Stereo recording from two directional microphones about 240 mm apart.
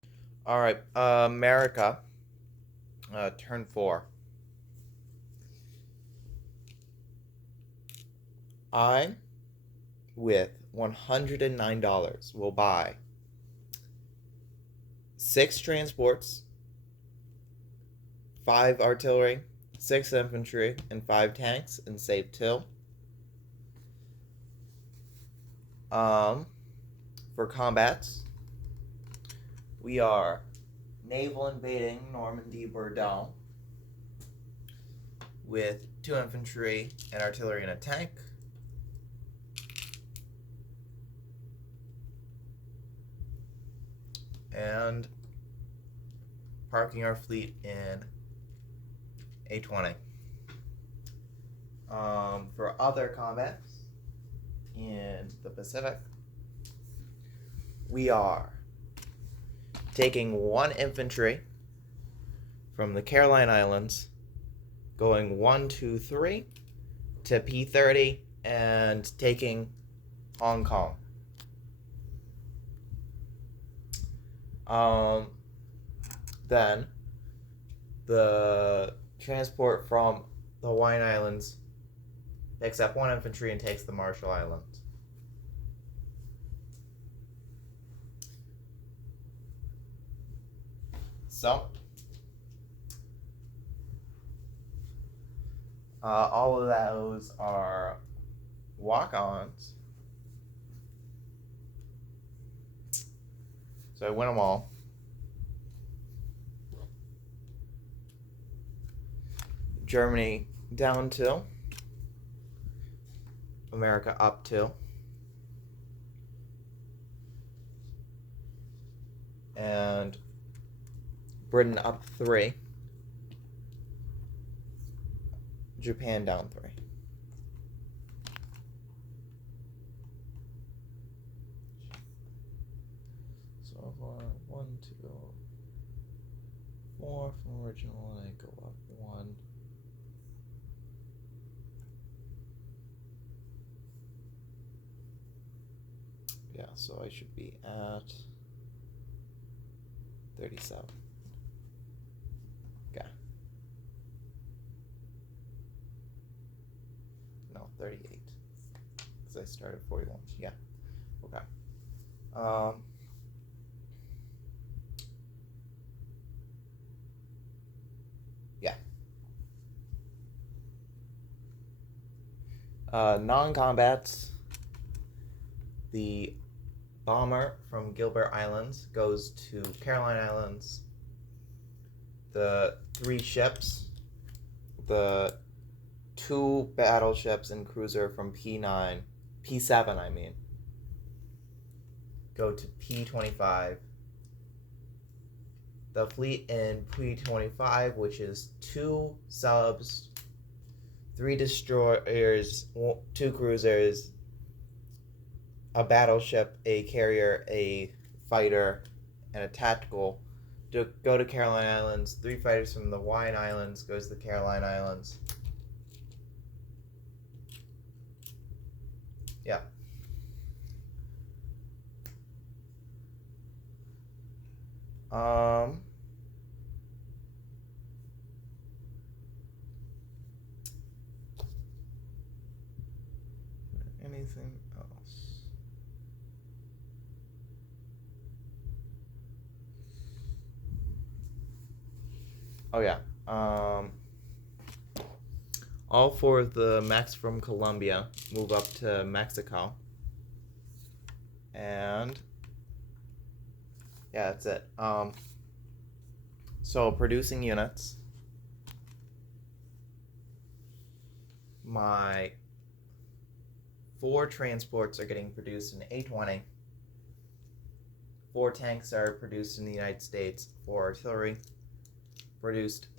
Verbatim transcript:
All right, uh, America, uh, turn four. I, with one hundred nine dollars, will buy six transports, five artillery, six infantry, and five tanks, and save two. Um, for combats, we are naval invading Normandy, Bordeaux with two infantry, and artillery, and a tank. And parking our fleet in A twenty. Um, for other combats in the Pacific, we are taking one infantry from the Caroline Islands, going one, two, three to P thirty, and taking Hong Kong. Um, then the transport from the Hawaiian Islands picks up one infantry and takes the Marshall Islands. So, uh, all of those are walk-ons. So I win them all. Germany down two. America up two. And Britain up three. Japan down three. So one, two, four from original, and I go up one. Yeah, so I should be at thirty-seven. Okay. No, thirty-eight. Because I started forty-one. Yeah. Okay. Um. Yeah. Uh, non-combats. The bomber from Gilbert Islands goes to Caroline Islands. The three ships, the two battleships and cruiser from P nine, P seven I mean, go to P twenty-five. The fleet in P twenty-five, which is two subs, three destroyers, two cruisers, a battleship, a carrier, a fighter, and a tactical, to go to Caroline Islands. Three fighters from the Hawaiian Islands goes to the Caroline Islands. Yeah. Um. Anything else? Oh yeah. Um. All four of the mechs from Colombia move up to Mexico. And yeah, that's it. Um, so producing units. My four transports are getting produced in A twenty. Four tanks are produced in the United States. Four artillery produced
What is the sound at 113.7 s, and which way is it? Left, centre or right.
Speech, left.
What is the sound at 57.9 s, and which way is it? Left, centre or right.
Speech, centre.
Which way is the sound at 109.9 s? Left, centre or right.
Centre.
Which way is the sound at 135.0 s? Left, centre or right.
Left.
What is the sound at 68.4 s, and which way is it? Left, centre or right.
Speech, left.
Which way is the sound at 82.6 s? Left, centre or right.
Left.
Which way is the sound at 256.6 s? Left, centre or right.
Centre.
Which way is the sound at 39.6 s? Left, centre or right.
Centre.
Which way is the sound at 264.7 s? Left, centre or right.
Left.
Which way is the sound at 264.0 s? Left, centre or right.
Left.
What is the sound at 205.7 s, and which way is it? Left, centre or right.
Speech, left.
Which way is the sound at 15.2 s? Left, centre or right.
Left.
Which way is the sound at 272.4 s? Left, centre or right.
Left.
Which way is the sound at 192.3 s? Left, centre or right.
Left.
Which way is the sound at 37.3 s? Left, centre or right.
Left.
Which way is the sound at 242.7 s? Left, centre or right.
Centre.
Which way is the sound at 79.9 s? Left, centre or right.
Left.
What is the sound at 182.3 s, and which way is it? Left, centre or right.
Speech, left.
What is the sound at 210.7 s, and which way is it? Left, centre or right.
Speech, left.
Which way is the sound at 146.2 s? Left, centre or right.
Left.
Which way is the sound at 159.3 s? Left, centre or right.
Centre.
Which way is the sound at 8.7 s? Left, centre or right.
Left.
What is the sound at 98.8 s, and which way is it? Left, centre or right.
Speech, centre.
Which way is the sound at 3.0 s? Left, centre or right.
Centre.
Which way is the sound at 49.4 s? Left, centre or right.
Left.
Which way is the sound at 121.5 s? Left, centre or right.
Centre.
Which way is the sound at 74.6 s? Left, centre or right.
Centre.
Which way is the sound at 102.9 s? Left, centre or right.
Centre.